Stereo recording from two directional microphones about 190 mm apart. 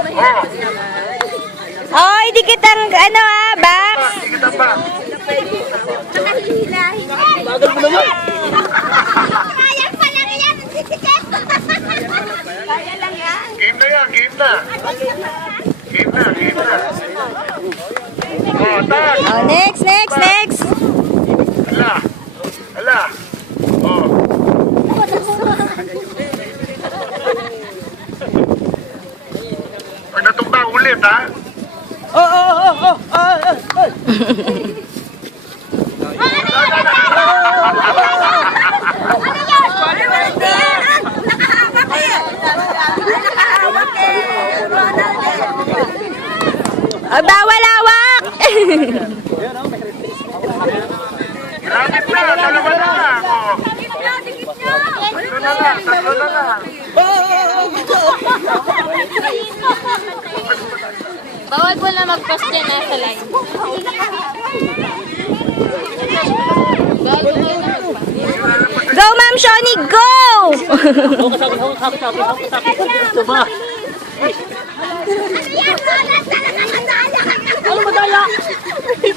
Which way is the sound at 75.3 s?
55° right (ahead or behind).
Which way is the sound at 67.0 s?
40° right (ahead or behind).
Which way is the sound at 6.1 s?
60° right (ahead or behind).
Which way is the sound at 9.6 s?
35° right (ahead or behind).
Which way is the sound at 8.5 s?
20° right (ahead or behind).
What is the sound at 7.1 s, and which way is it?
Speech, 25° right (ahead or behind).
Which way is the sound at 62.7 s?
35° right (ahead or behind).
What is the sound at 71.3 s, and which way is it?
Speech, 20° right (ahead or behind).